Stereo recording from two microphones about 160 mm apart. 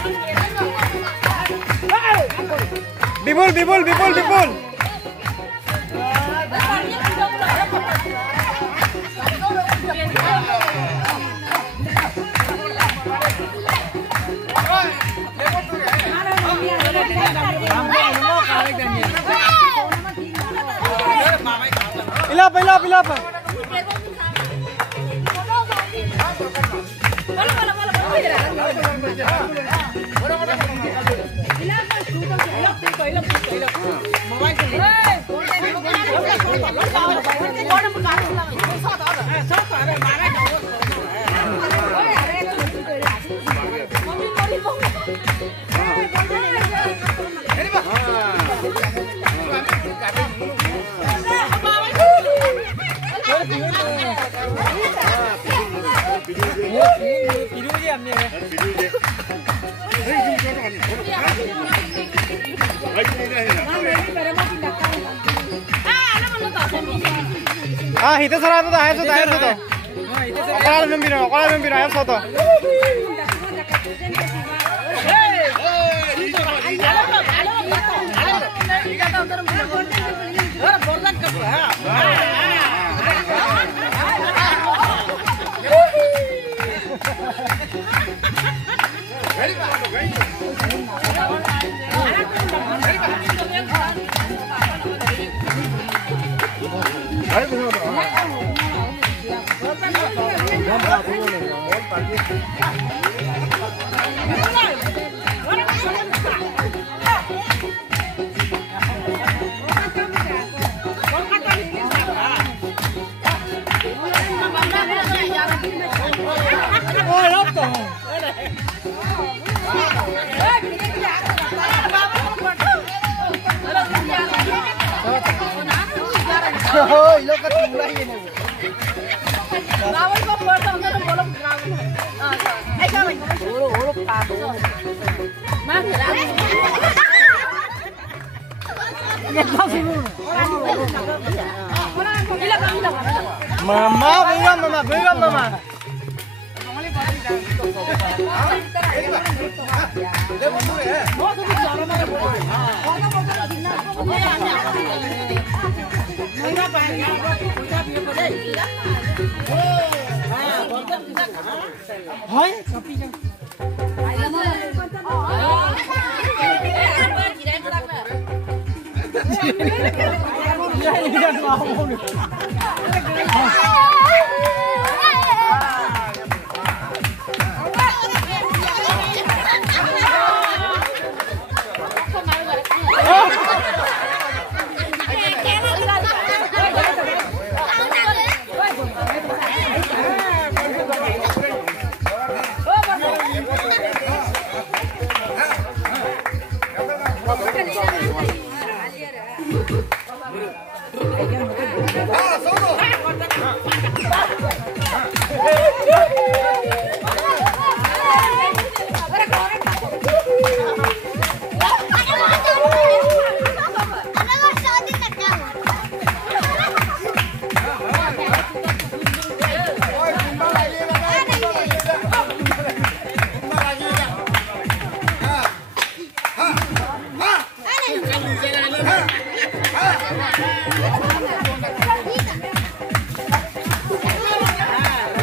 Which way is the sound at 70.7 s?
5° left (ahead or behind).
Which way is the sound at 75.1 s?
55° left (ahead or behind).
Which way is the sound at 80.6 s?
65° left (ahead or behind).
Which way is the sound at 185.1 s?
55° right (ahead or behind).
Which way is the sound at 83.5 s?
65° left (ahead or behind).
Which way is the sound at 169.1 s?
60° left (ahead or behind).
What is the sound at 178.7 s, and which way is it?
Music, 90° left.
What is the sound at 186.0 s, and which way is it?
Chatter, 70° right (ahead or behind).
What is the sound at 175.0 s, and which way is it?
Music, 15° left (ahead or behind).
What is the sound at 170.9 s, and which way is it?
Speech, 40° left (ahead or behind).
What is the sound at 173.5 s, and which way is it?
A child's voice, 15° left (ahead or behind).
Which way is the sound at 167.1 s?
35° right (ahead or behind).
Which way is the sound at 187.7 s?
90° right.